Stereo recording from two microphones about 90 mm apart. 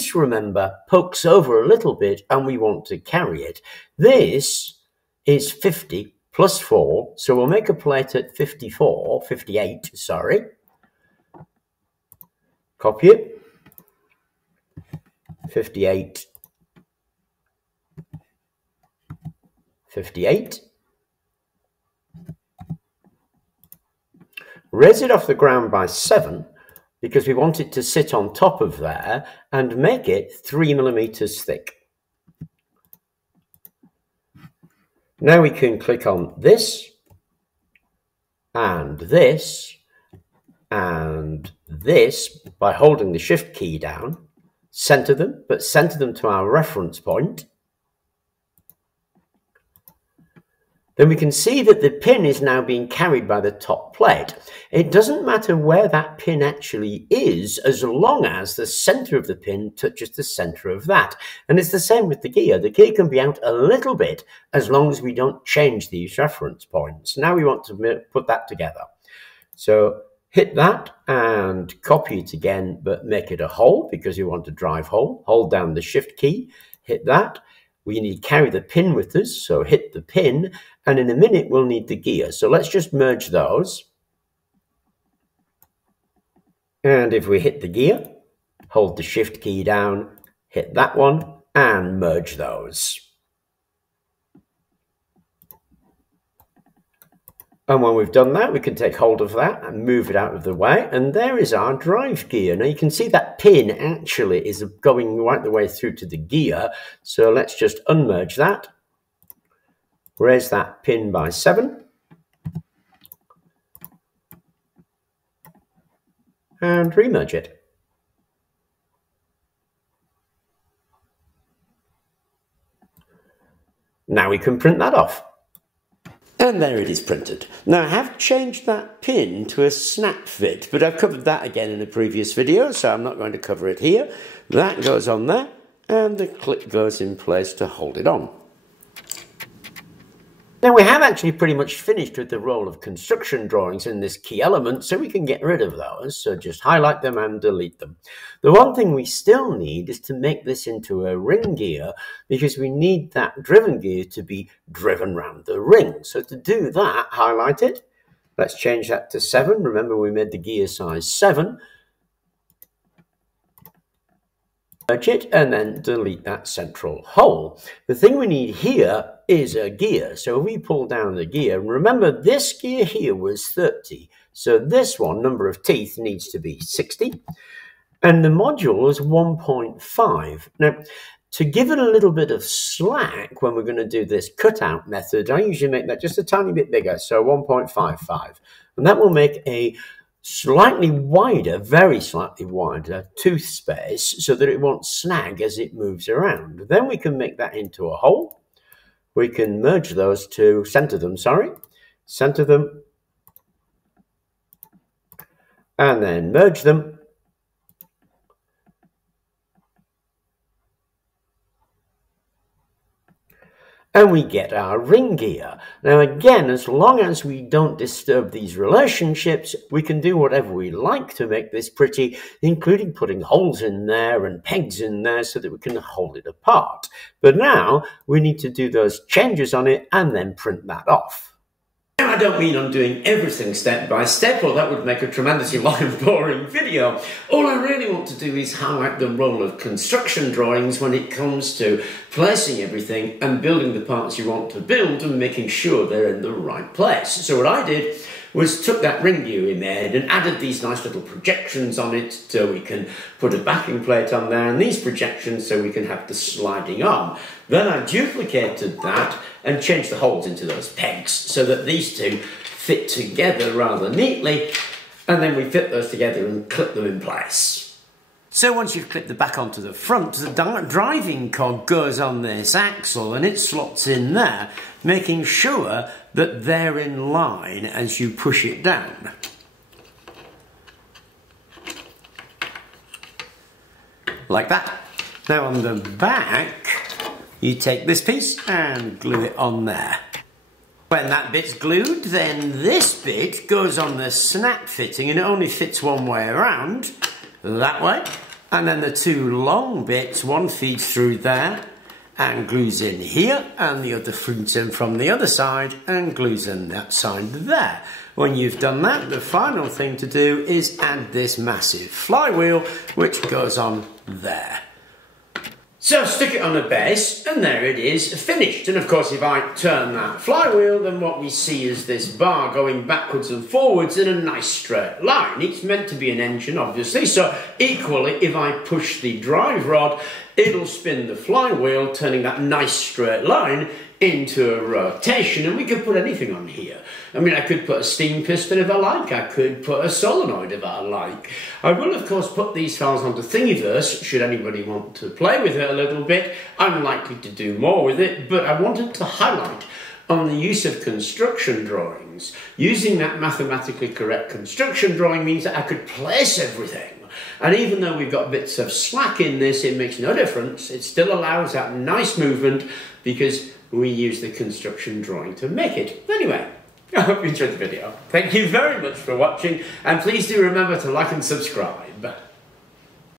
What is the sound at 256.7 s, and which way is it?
Speech, centre (ahead or behind).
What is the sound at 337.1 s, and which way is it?
Speech, 5° right (ahead or behind).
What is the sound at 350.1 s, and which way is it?
Speech, 5° right (ahead or behind).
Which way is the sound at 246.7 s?
5° right (ahead or behind).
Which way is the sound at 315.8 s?
5° right (ahead or behind).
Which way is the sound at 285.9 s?
30° right (ahead or behind).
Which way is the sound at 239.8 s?
5° right (ahead or behind).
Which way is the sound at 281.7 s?
5° right (ahead or behind).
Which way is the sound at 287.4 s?
30° right (ahead or behind).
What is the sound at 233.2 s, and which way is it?
Speech, 5° right (ahead or behind).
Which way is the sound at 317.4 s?
5° right (ahead or behind).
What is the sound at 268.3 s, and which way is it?
Speech, 30° right (ahead or behind).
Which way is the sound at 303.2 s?
30° right (ahead or behind).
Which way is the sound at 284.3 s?
30° right (ahead or behind).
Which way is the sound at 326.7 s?
5° right (ahead or behind).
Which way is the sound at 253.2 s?
5° right (ahead or behind).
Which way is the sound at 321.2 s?
5° right (ahead or behind).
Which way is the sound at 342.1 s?
5° right (ahead or behind).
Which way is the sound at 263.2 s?
Centre (ahead or behind).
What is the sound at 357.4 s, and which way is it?
Speech, 5° right (ahead or behind).